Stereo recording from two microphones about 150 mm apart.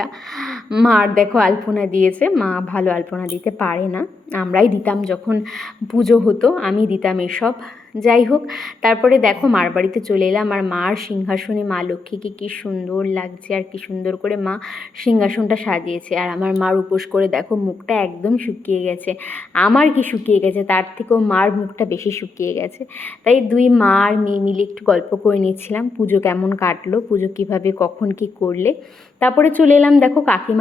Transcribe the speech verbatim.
মার দেখো আলপনা দিয়েছে, মা ভালো আলপনা দিতে পারে না, আমরাই দিতাম যখন পুজো হতো, আমি দিতাম এসব। যাই হোক, তারপরে দেখো মার বাড়িতে চলে এলাম, আর মার সিংহাসনে মা লক্ষ্মীকে কী সুন্দর লাগছে, আর কি সুন্দর করে মা সিংহাসনটা সাজিয়েছে। আর আমার মার উপোস করে দেখো মুখটা একদম শুকিয়ে গেছে, আমার কি শুকিয়ে গেছে, তার থেকেও মার মুখটা বেশি শুকিয়ে গেছে। তাই দুই মা আর মেয়ে মিলে একটু গল্প করে নিচ্ছিলাম পুজো কেমন কাটলো, পুজো কীভাবে কখন কি করলে। তারপরে চলে এলাম দেখো কাকিমা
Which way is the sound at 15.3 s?
5° left (ahead or behind).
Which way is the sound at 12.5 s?
5° left (ahead or behind).